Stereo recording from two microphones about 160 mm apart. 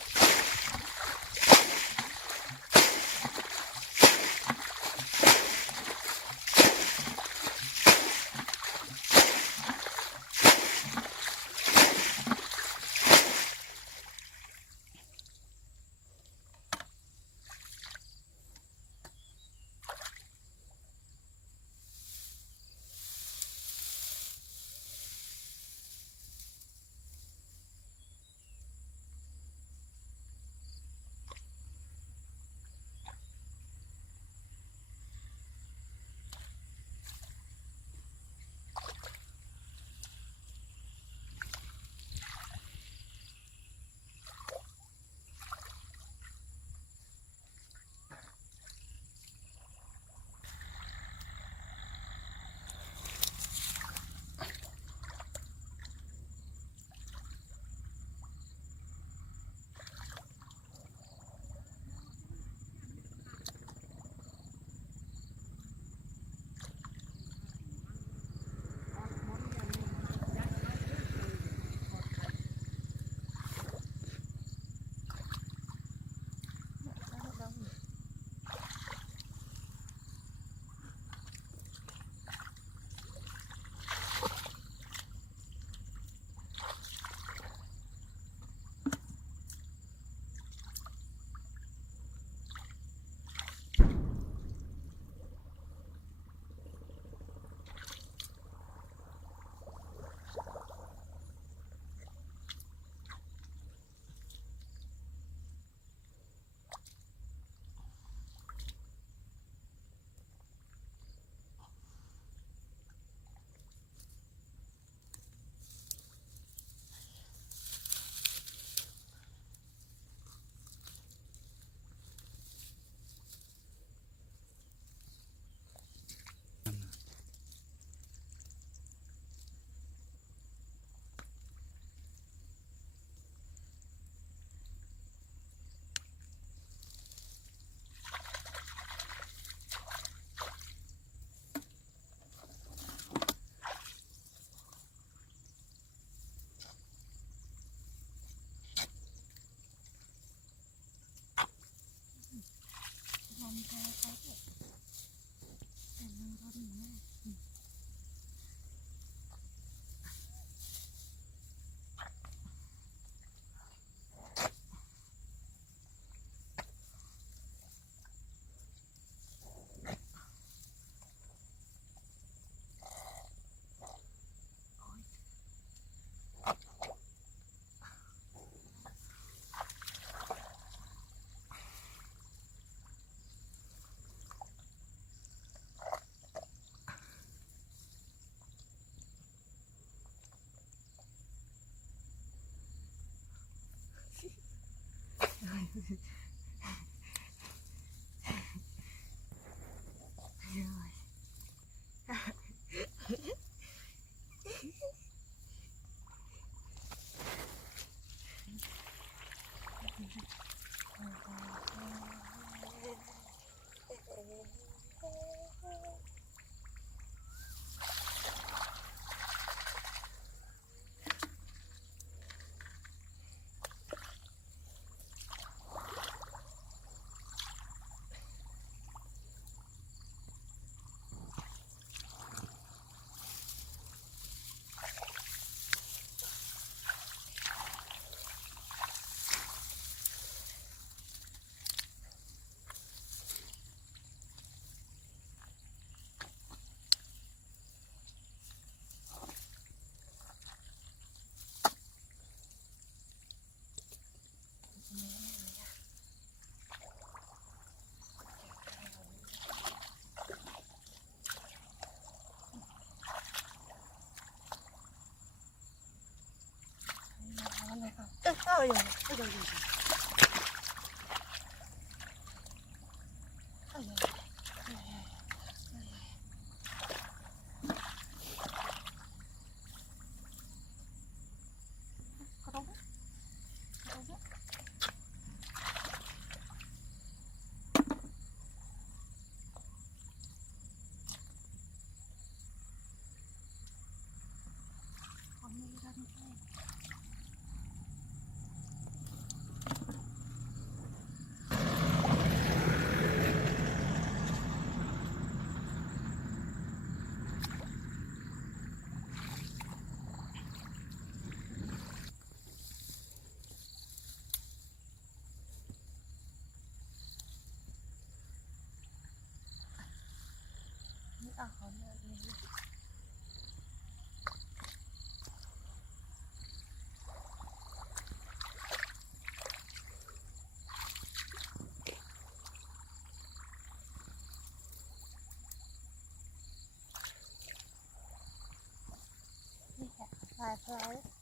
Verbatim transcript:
Ôi giời, ôi giời, ôi giời. Ôi giời, ôi giời, ôi giời. Có tốt không? Có tốt không? Không đi ra nữa. À, không được. Đi hả? Vài phơi.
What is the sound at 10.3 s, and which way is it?
Boat, 45° left (ahead or behind).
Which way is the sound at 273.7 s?
Centre (ahead or behind).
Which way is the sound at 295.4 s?
5° right (ahead or behind).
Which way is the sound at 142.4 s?
25° left (ahead or behind).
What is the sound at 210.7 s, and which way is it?
Rowboat, 25° right (ahead or behind).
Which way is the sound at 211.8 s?
5° right (ahead or behind).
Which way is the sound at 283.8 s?
Centre (ahead or behind).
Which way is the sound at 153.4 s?
40° left (ahead or behind).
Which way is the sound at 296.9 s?
5° left (ahead or behind).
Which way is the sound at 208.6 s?
10° right (ahead or behind).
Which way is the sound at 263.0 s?
5° left (ahead or behind).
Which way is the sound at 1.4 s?
45° left (ahead or behind).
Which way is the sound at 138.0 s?
5° left (ahead or behind).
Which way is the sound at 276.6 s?
5° left (ahead or behind).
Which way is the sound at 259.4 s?
30° right (ahead or behind).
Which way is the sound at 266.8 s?
10° right (ahead or behind).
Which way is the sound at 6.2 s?
40° left (ahead or behind).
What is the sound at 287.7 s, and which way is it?
Chop, 25° left (ahead or behind).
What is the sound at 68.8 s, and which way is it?
Vehicle, centre (ahead or behind).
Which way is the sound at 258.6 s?
15° right (ahead or behind).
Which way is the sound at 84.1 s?
25° right (ahead or behind).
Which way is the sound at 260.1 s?
10° right (ahead or behind).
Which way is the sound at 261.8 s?
20° right (ahead or behind).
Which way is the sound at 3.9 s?
45° left (ahead or behind).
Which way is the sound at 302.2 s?
60° right (ahead or behind).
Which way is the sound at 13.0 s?
45° left (ahead or behind).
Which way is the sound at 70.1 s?
55° right (ahead or behind).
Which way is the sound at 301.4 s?
25° right (ahead or behind).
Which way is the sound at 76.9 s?
10° right (ahead or behind).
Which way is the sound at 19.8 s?
10° left (ahead or behind).